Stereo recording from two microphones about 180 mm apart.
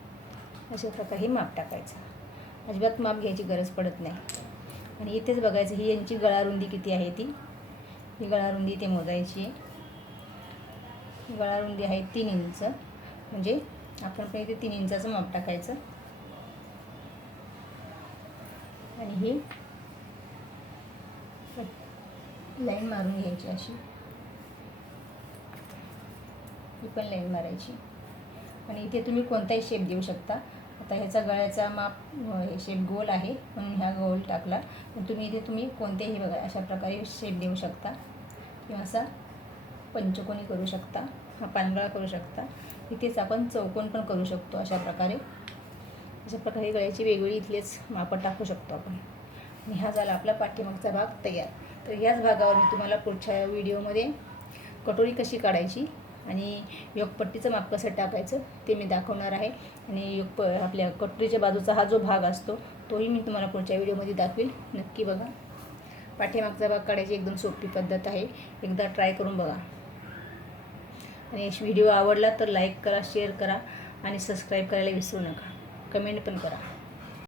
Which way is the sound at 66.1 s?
40° left (ahead or behind).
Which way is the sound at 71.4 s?
40° left (ahead or behind).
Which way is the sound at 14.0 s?
40° left (ahead or behind).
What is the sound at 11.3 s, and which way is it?
A woman's voice, 35° left (ahead or behind).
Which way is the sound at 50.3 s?
45° left (ahead or behind).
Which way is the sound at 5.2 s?
35° left (ahead or behind).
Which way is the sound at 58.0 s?
40° left (ahead or behind).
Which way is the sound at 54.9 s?
40° left (ahead or behind).